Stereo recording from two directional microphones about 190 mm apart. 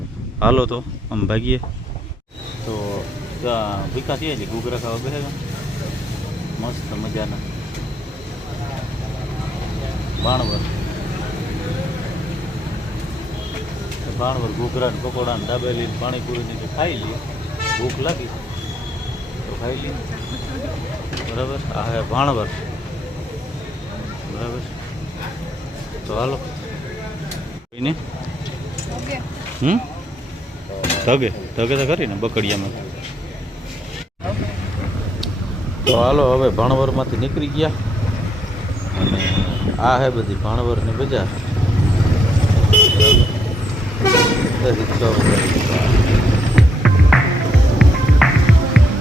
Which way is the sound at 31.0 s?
40° right (ahead or behind).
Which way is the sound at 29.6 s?
40° right (ahead or behind).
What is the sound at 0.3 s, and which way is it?
Speech, 10° right (ahead or behind).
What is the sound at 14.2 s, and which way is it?
Speech, 10° left (ahead or behind).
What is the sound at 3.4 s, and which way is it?
Speech, 10° left (ahead or behind).